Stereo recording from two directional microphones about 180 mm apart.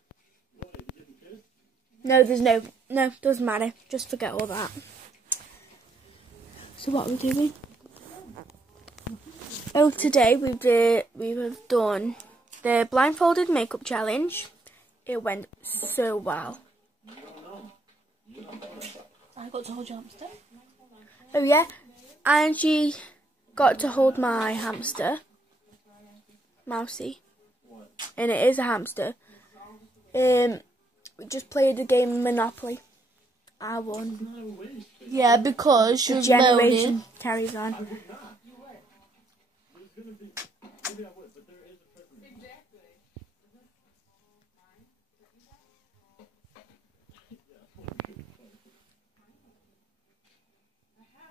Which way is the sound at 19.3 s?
35° right (ahead or behind).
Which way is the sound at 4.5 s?
20° left (ahead or behind).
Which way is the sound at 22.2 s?
Centre (ahead or behind).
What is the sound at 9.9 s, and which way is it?
Speech, 5° left (ahead or behind).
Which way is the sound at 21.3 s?
15° left (ahead or behind).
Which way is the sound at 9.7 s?
20° left (ahead or behind).